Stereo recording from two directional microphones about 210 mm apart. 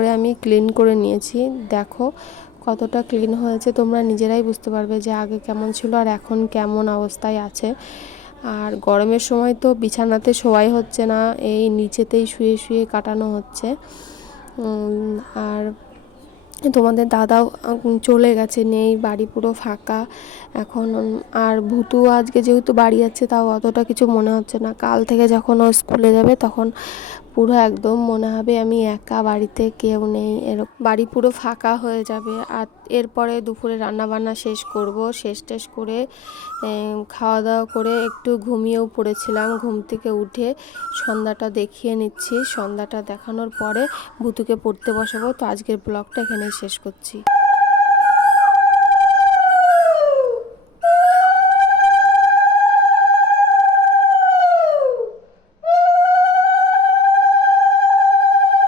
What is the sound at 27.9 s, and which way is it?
A woman's voice, 20° left (ahead or behind).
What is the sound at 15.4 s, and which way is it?
Speech, 30° left (ahead or behind).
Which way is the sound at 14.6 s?
15° left (ahead or behind).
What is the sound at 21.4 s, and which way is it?
A woman's voice, 35° left (ahead or behind).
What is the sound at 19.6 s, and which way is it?
A woman's voice, 35° left (ahead or behind).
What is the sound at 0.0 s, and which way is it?
Speech, 40° left (ahead or behind).